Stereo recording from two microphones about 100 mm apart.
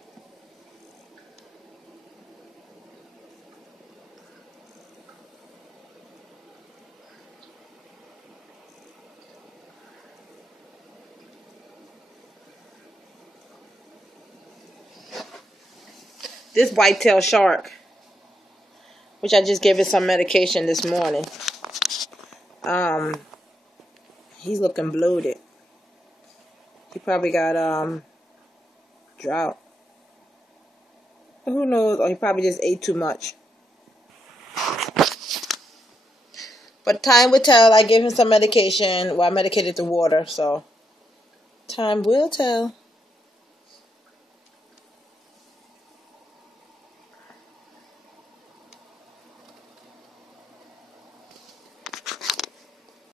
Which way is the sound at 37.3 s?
50° left (ahead or behind).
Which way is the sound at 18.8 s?
5° left (ahead or behind).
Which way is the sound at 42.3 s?
50° left (ahead or behind).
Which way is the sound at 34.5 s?
Centre (ahead or behind).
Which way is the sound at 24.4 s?
Centre (ahead or behind).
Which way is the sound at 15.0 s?
Centre (ahead or behind).